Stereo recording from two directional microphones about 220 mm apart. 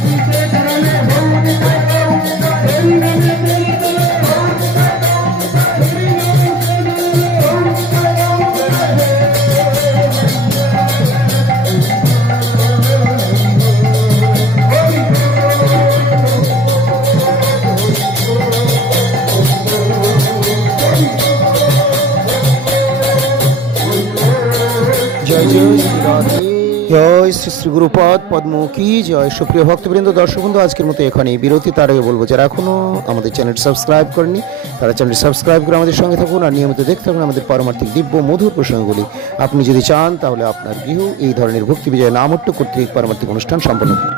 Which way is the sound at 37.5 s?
40° right (ahead or behind).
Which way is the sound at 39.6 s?
45° right (ahead or behind).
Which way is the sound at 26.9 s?
30° right (ahead or behind).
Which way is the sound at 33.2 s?
45° right (ahead or behind).